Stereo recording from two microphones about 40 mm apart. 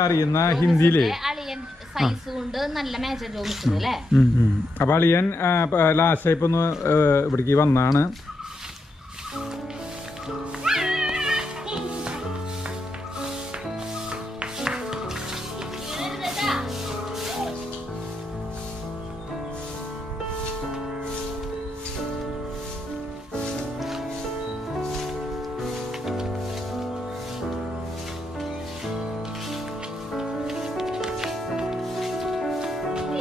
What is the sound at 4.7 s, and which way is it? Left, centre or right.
Speech, left.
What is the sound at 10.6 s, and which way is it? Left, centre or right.
Music, centre.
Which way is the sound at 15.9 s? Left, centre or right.
Centre.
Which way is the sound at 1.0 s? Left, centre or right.
Centre.